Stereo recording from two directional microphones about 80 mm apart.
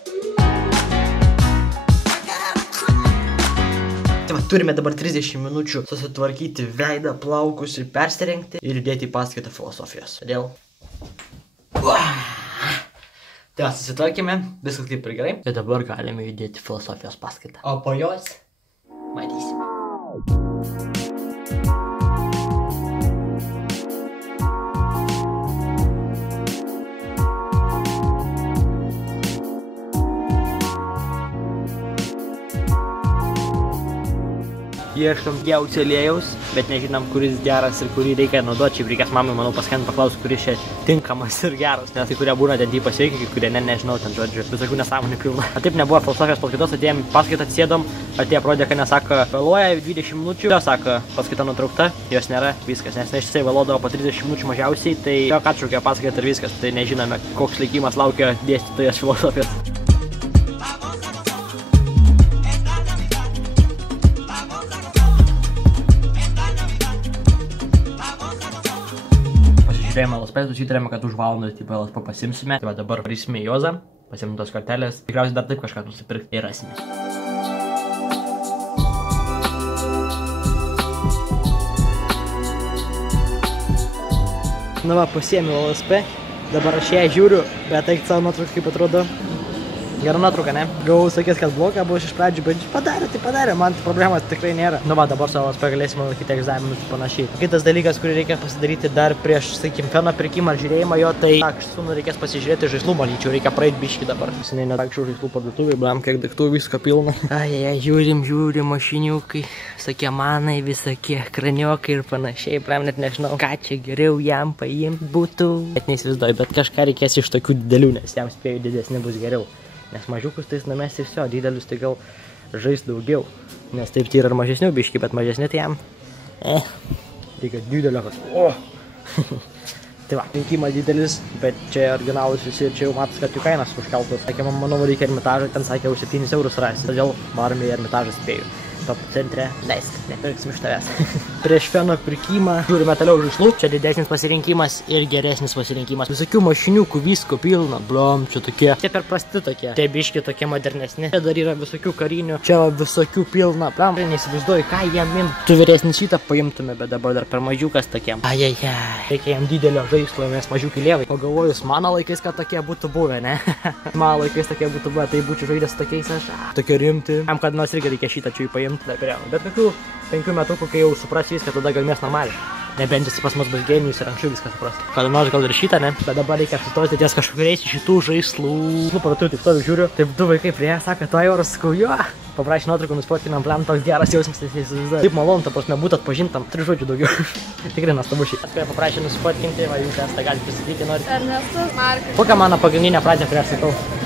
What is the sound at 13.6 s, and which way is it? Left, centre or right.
Speech, centre.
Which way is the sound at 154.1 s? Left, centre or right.
Centre.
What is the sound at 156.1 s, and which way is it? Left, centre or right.
Speech, left.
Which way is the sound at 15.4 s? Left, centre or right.
Right.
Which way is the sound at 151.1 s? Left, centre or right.
Centre.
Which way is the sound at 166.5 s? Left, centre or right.
Left.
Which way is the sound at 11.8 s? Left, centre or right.
Centre.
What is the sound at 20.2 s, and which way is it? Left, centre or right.
Music, centre.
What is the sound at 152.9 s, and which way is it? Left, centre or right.
Speech, left.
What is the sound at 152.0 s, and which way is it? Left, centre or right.
Speech, centre.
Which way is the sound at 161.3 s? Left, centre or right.
Left.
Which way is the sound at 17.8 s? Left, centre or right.
Centre.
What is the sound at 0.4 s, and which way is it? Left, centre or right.
Music, centre.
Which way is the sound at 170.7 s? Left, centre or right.
Right.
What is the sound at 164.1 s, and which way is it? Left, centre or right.
Speech, right.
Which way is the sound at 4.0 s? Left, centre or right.
Centre.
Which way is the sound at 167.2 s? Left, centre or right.
Left.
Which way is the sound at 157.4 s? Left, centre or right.
Centre.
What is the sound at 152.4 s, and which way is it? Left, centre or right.
Speech, left.